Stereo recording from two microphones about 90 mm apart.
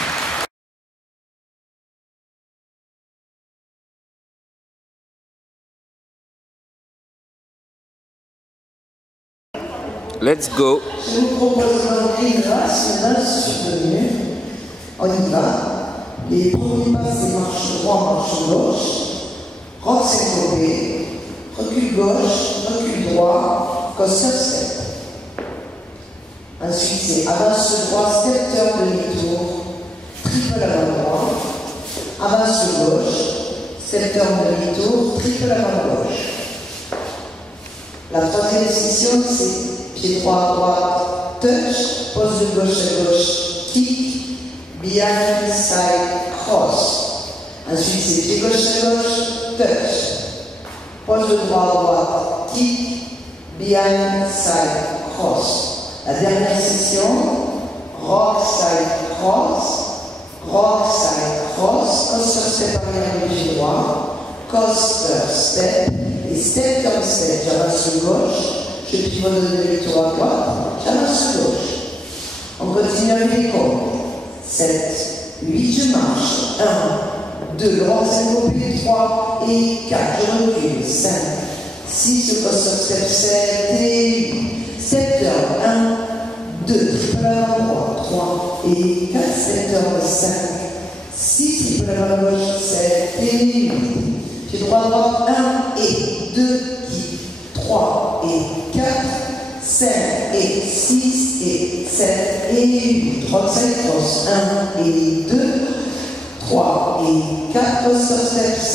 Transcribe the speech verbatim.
Let's go. Je vous propose une grâce, là, si on y va. Les premiers pas, c'est marche droit, marche gauche. Rock synchropé. Recul gauche, recul droit, coaster step. Ensuite, c'est avance droit, step turn, demi-tour, triple avant droit. Avance gauche, step turn, demi-tour, triple avant gauche. La troisième section, c'est pied droit à droite, touch, pose de gauche à gauche, kick, behind, side, cross. Ensuite, c'est pied gauche à gauche, touch, pose de droit à droite, kick, behind, side, cross. La dernière section, rock, side, cross, rock, side, cross, coaster step arrière du pied droit, coaster step et step turn step. J'avance gauche. Je pivote de demi-tour à droite, j'avance gauche. On continue avec les comptes. sept, huit, je marche. un, deux, rock syncopé, trois et quatre, je recule. cinq, six, coaster step, sept et huit. step turn, un, deux, triple avant droit, trois et quatre, step turn, cinq, six, triple avant gauche, sept et huit. Pied droit à droite, un et deux, trois et quatre, cinq et six et sept et huit. Rock side cross, un et deux, trois et quatre, coaster step.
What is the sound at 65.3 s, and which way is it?
Music, 5° left (ahead or behind).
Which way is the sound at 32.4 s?
10° left (ahead or behind).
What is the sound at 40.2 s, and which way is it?
Speech, 10° left (ahead or behind).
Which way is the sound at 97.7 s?
15° left (ahead or behind).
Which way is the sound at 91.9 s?
20° left (ahead or behind).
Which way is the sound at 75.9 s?
10° left (ahead or behind).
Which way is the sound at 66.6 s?
10° left (ahead or behind).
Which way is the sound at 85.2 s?
10° left (ahead or behind).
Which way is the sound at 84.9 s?
10° left (ahead or behind).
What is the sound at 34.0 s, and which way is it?
Speech, 15° left (ahead or behind).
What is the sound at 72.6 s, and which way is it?
Speech, 15° left (ahead or behind).